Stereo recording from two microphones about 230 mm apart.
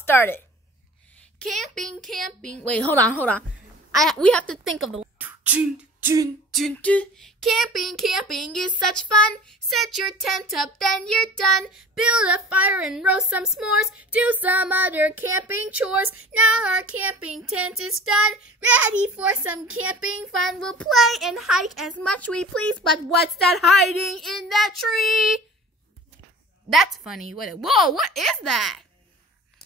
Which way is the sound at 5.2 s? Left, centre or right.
Centre.